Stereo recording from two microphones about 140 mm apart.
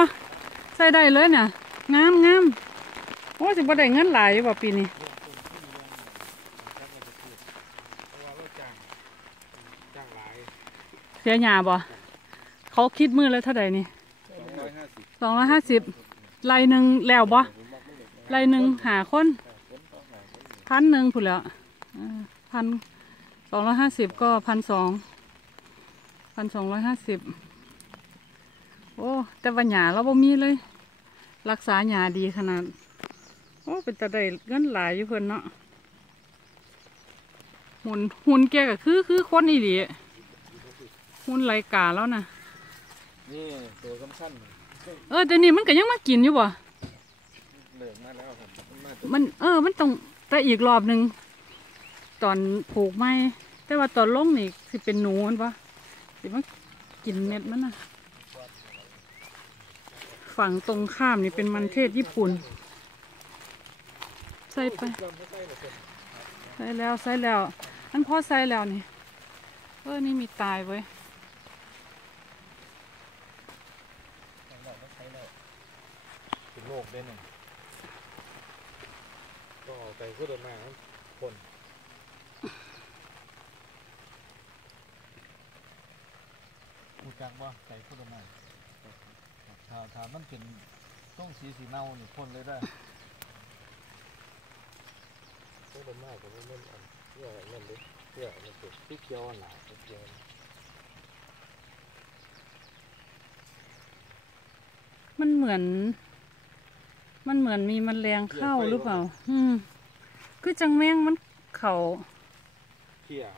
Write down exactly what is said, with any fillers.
ใส่ได้เลยเนี่ยงามงามโอ้สิบ่ได้เงินหลายบ่ปีนี้เสียหยาบ่เขาคิดมือเลยเท่าไหร่นี่สองร้อยห้าสิบลายหนึ่งแล้วบ่ลายหนึ่งหาคนพันหนึ่งผุดแล้วพันสองร้อยห้าสิบก็พันสองพันสองร้อยห้าสิบโอ้แต่ว่าหยาเราบ่มีเลยรักษาหยาดีขนาดโอ้เป็นตาได้เงินหลายอยู่เพิ่นเนาะหุ่นหุ่นแกก็คือคือคนอีหลีหุ่นไรกาแล้วนะนี่ตัวสำคัญเออแต่นี่มันก็ยังมากินอยู่บ่เลิกมาแล้วมันเออมันต้องแต่อีกรอบหนึ่งตอนผูกไม้แต่ว่าตอนลงนี่สิเป็นหนูมันปะสิมันกินเม็ดมันนะฝั่งตรงข้ามนี่เป็นมันเทศญี่ปุ่นใส่ไปใส่แล้วใส่แล้วอันพอใส่แล้วนี่เออนี่มีตายเว้ยเป็นโรคได้หนึ่งก็ออกไปก็เดินมาคนหูจักบ่ใส่ก็เดินมาถ้าถ้ามันเป็นต้องสีสีเน่านี่คนเลยได้ก็เดินมาแต่ว่ามันเพื่อนั่นเลยเพื่อมันเป็นที่เคี้ยวหนาเคี้ยวมันเหมือนมันเหมือนมีแมลงเข้าหรือเปล่าอืมคือจังแมงมันเข่าเขี่ย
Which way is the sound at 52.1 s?
20° left (ahead or behind).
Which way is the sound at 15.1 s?
25° left (ahead or behind).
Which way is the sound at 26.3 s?
35° left (ahead or behind).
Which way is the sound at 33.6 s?
15° left (ahead or behind).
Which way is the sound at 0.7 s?
25° left (ahead or behind).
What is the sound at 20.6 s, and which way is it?
Speech, 30° left (ahead or behind).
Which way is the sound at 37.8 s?
10° left (ahead or behind).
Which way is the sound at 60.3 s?
20° left (ahead or behind).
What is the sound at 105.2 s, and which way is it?
Speech, 25° left (ahead or behind).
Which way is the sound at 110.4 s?
15° left (ahead or behind).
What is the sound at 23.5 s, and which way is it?
Speech, 30° left (ahead or behind).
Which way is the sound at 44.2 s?
35° right (ahead or behind).